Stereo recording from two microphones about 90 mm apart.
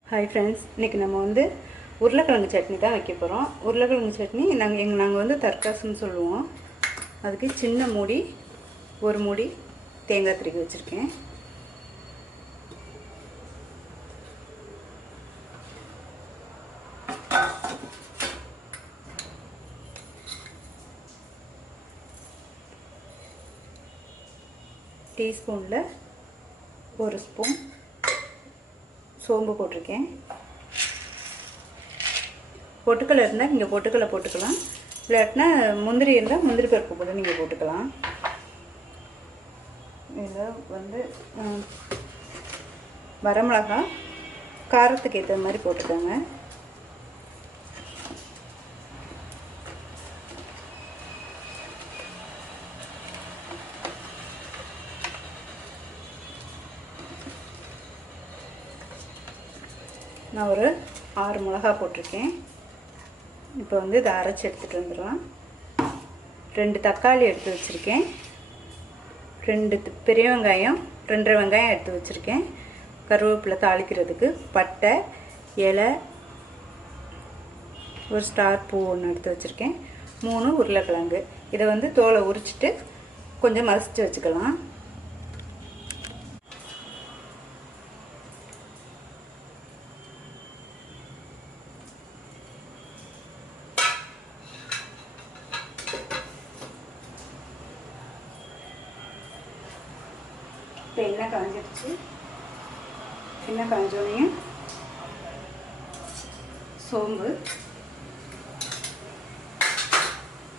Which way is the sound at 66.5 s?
15° right (ahead or behind).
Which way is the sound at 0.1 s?
20° right (ahead or behind).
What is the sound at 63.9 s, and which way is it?
Speech, 20° right (ahead or behind).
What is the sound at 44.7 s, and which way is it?
Speech, 25° right (ahead or behind).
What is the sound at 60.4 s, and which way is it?
Speech, 20° right (ahead or behind).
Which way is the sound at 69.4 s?
20° right (ahead or behind).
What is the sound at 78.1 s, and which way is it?
A woman's voice, 25° right (ahead or behind).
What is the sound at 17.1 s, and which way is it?
Dishes, 25° right (ahead or behind).